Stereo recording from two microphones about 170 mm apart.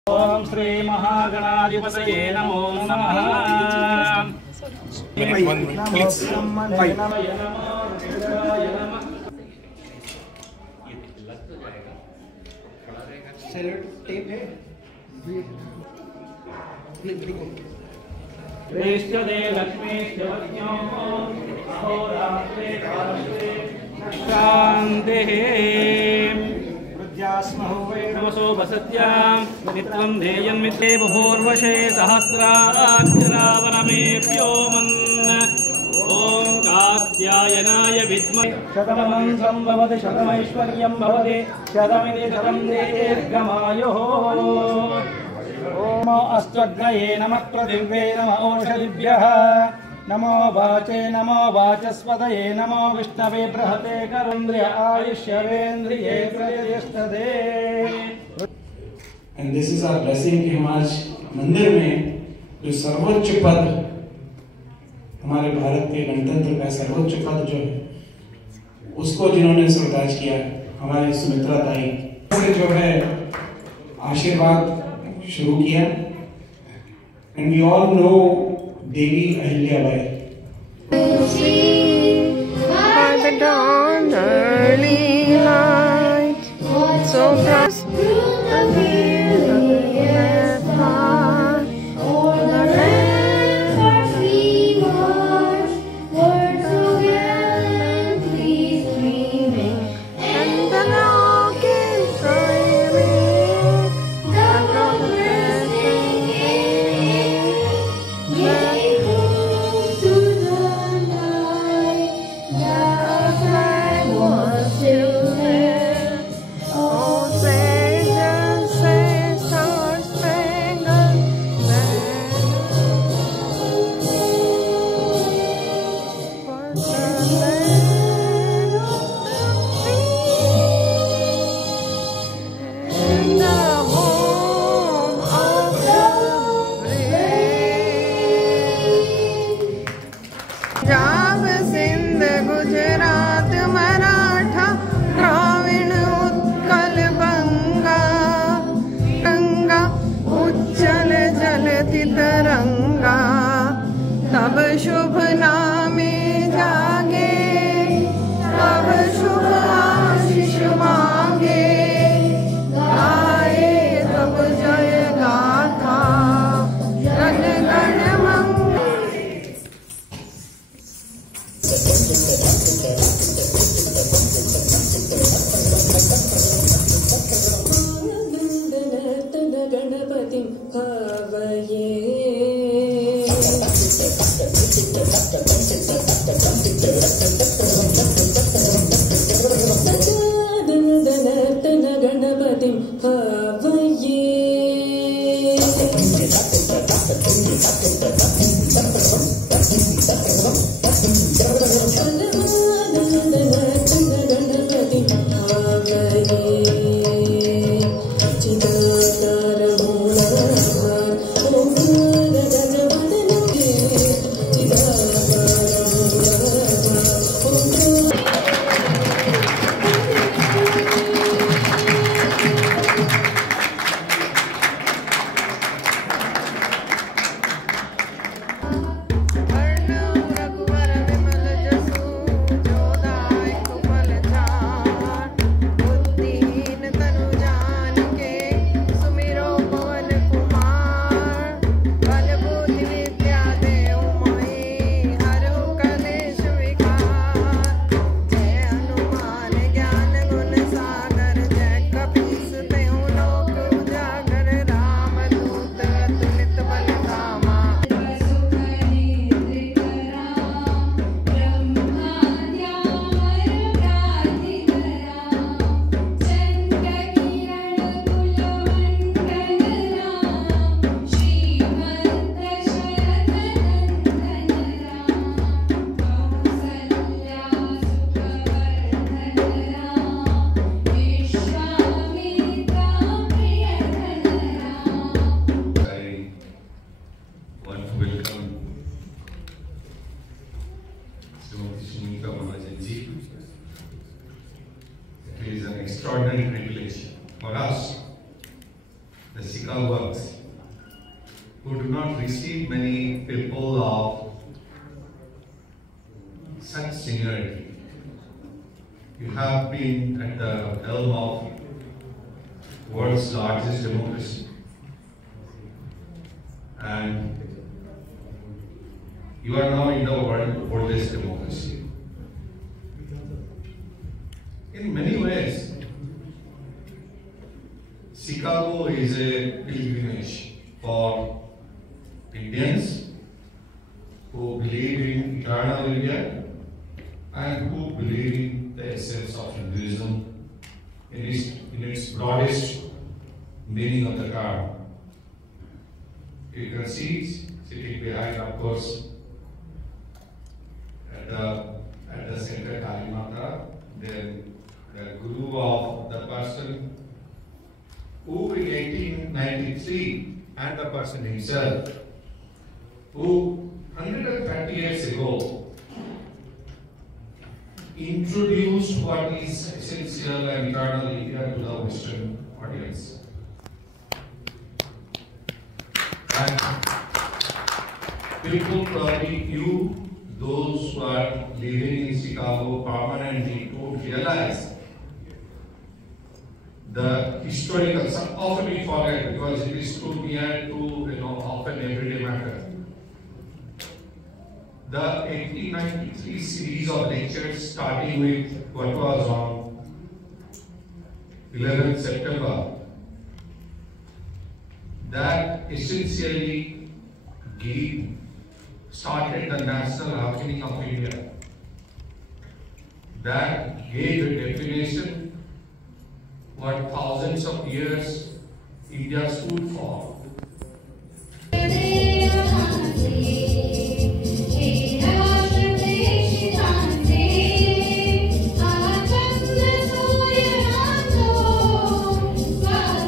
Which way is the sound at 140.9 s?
5° left (ahead or behind).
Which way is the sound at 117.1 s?
15° right (ahead or behind).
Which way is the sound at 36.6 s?
40° left (ahead or behind).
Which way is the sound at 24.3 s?
70° left (ahead or behind).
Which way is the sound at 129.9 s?
40° right (ahead or behind).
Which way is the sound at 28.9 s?
60° left (ahead or behind).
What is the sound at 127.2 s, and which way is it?
Music, 40° right (ahead or behind).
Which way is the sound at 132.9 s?
35° right (ahead or behind).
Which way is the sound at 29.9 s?
70° left (ahead or behind).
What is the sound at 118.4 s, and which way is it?
Music, 5° right (ahead or behind).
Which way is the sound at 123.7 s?
35° right (ahead or behind).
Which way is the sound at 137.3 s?
Centre (ahead or behind).